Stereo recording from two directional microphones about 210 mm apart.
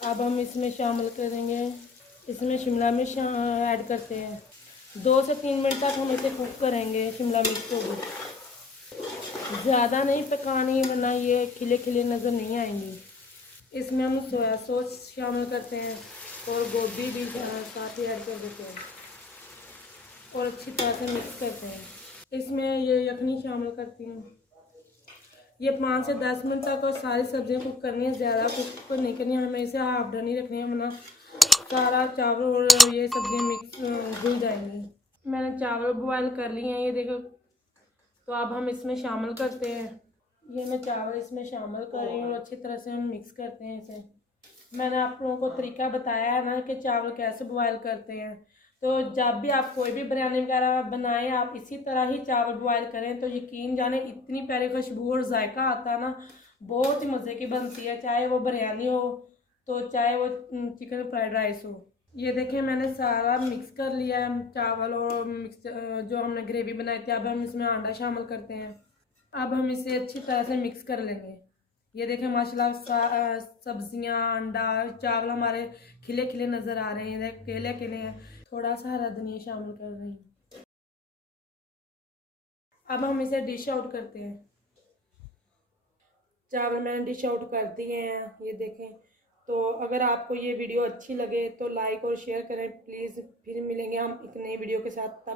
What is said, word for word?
अब हम इसमें शामिल करेंगे, इसमें शिमला मिर्च ऐड करते हैं। दो से तीन मिनट तक हम इसे कुक करेंगे शिमला मिर्च को भी, ज़्यादा नहीं पकानी वरना ये खिले खिले नज़र नहीं आएंगी। इसमें हम सोया सॉस शामिल करते हैं और गोभी भी साथ ही ऐड कर देते हैं और अच्छी तरह से मिक्स करते हैं। इसमें ये यखनी शामिल करती हूँ। ये पाँच से दस मिनट तक और सारी सब्जियाँ कुक करनी है, ज़्यादा कुक नहीं करनी है, हमें इसे हाफ डन ही रखनी है वरना सारा चावल और ये सब्जियाँ मिक्स घुल जाएंगी। मैंने चावल बॉयल कर लिए हैं, ये देखो। तो अब हम इसमें शामिल करते हैं, ये मैं चावल इसमें शामिल कर रही हूँ और अच्छी तरह से हम मिक्स करते हैं इसे। मैंने आप लोगों को तरीका बताया है ना कि चावल कैसे बॉयल करते हैं, तो जब भी आप कोई भी बिरयानी वगैरह बनाएं आप इसी तरह ही चावल बॉयल करें तो यकीन जाने इतनी प्यारी खुशबू और जायका आता है ना, बहुत ही मज़े की बनती है, चाहे वो बिरयानी हो तो चाहे वो चिकन फ्राइड राइस हो। ये देखें मैंने सारा मिक्स कर लिया है चावल और मिक्स जो हमने ग्रेवी बनाई थी। अब हम इसमें अंडा शामिल करते हैं। अब हम इसे अच्छी तरह से मिक्स कर लेंगे। ये देखें माशाल्लाह सब्जियां, अंडा, चावल हमारे खिले खिले नज़र आ रहे हैं, केले केले हैं। थोड़ा सा हरा धनिया शामिल कर रही हैं। अब हम इसे डिश आउट करते हैं। चावल मैंने डिश आउट कर दिए हैं, ये देखें। तो अगर आपको ये वीडियो अच्छी लगे तो लाइक और शेयर करें प्लीज़। फिर मिलेंगे हम एक नई वीडियो के साथ। तब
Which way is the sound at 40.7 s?
35° left (ahead or behind).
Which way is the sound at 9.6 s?
35° left (ahead or behind).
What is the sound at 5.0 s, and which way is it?
Stir, 30° left (ahead or behind).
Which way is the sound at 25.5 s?
50° left (ahead or behind).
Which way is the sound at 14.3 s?
50° left (ahead or behind).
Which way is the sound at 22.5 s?
50° left (ahead or behind).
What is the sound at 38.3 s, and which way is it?
Speech, 5° right (ahead or behind).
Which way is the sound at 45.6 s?
40° left (ahead or behind).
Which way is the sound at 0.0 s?
35° left (ahead or behind).